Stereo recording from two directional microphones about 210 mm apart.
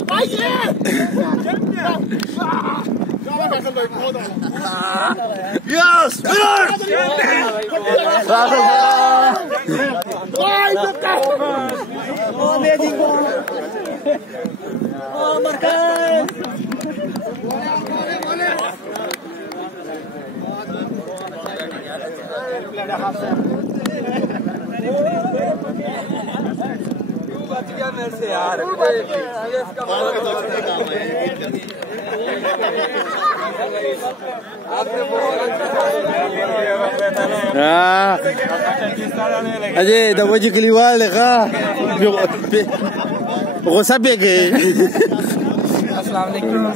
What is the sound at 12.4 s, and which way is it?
Chatter, 45° left (ahead or behind).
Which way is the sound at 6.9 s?
50° left (ahead or behind).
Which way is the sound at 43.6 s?
15° left (ahead or behind).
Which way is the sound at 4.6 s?
10° right (ahead or behind).